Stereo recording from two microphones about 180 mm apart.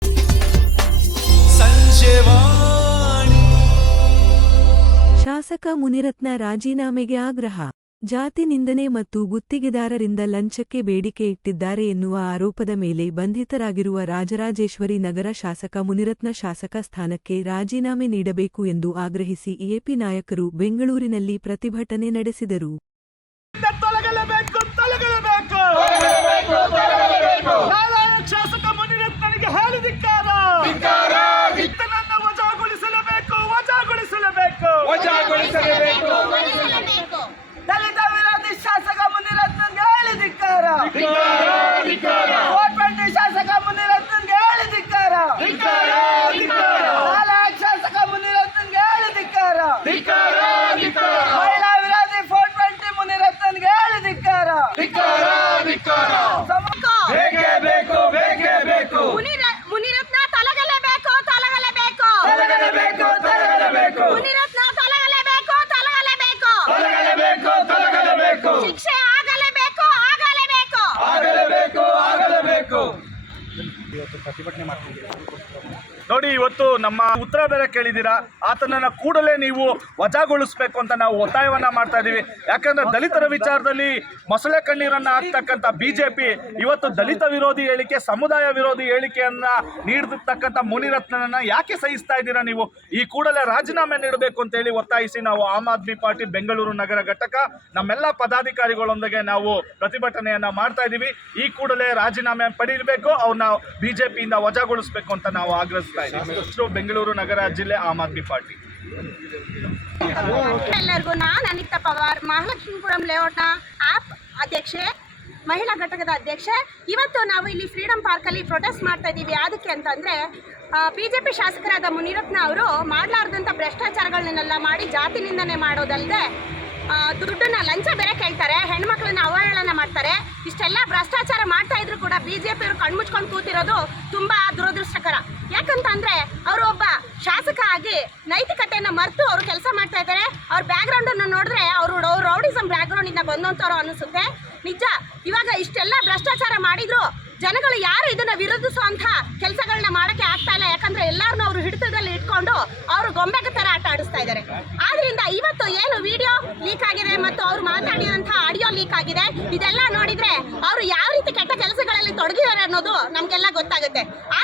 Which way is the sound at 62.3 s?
50° right (ahead or behind).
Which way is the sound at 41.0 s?
5° right (ahead or behind).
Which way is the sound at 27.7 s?
25° right (ahead or behind).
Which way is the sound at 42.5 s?
10° right (ahead or behind).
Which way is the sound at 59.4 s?
5° right (ahead or behind).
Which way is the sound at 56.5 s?
5° right (ahead or behind).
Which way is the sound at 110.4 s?
Centre (ahead or behind).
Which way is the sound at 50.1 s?
30° right (ahead or behind).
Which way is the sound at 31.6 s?
15° right (ahead or behind).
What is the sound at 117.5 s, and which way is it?
A woman's voice, 5° left (ahead or behind).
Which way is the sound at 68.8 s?
5° right (ahead or behind).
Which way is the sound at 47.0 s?
15° right (ahead or behind).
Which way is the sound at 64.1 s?
15° right (ahead or behind).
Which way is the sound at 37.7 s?
10° right (ahead or behind).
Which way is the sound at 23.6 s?
10° right (ahead or behind).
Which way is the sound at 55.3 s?
20° right (ahead or behind).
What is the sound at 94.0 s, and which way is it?
A man's voice, 5° left (ahead or behind).